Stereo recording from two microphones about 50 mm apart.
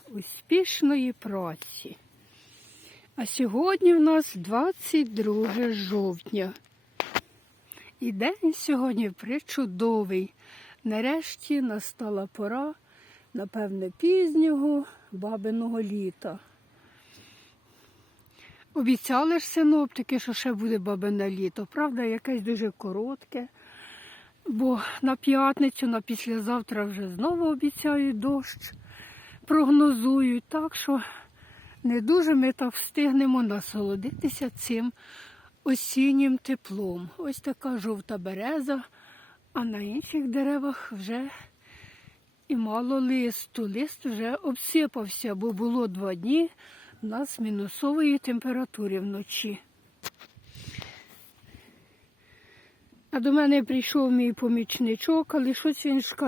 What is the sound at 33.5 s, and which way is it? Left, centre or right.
Speech, left.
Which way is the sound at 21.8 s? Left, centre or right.
Left.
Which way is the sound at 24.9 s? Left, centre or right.
Left.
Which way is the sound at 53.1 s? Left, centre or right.
Left.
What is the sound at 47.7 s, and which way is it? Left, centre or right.
Speech, left.